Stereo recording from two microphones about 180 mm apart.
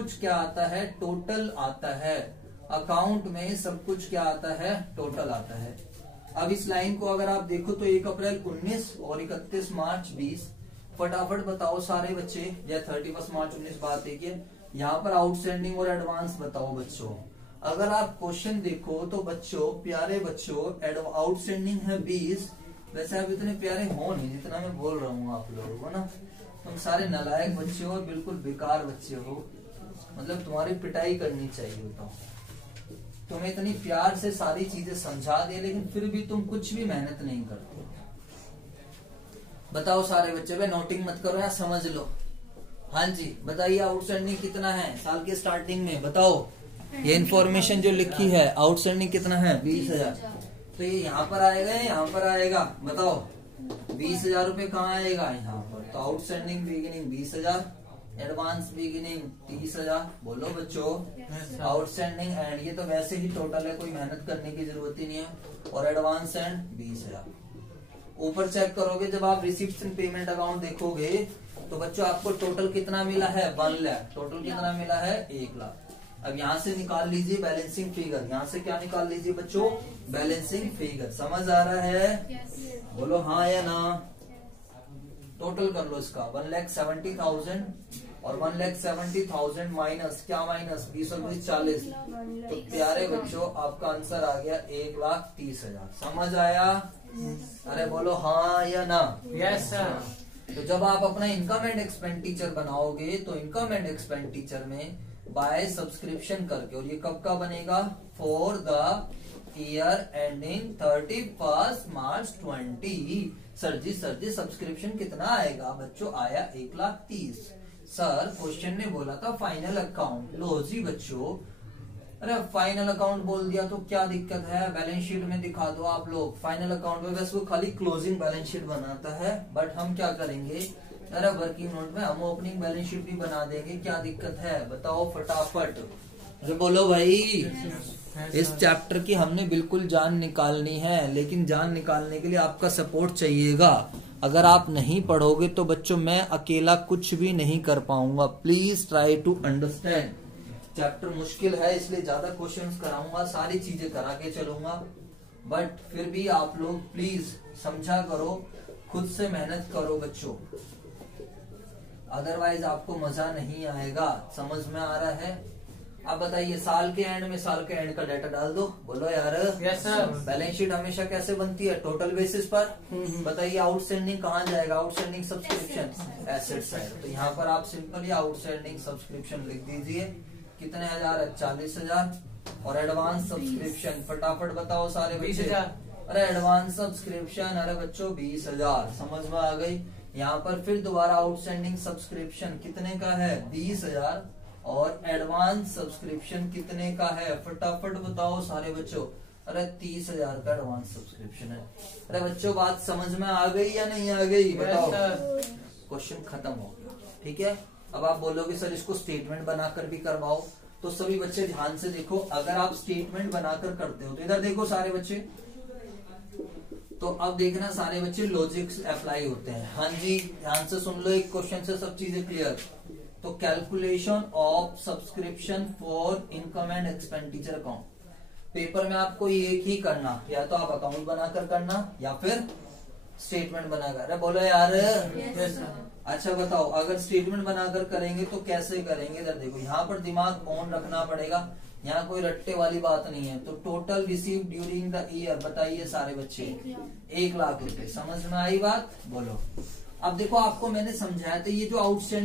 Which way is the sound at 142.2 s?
75° right (ahead or behind).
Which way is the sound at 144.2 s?
30° right (ahead or behind).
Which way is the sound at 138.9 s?
40° right (ahead or behind).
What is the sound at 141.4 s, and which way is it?
Speech, 60° right (ahead or behind).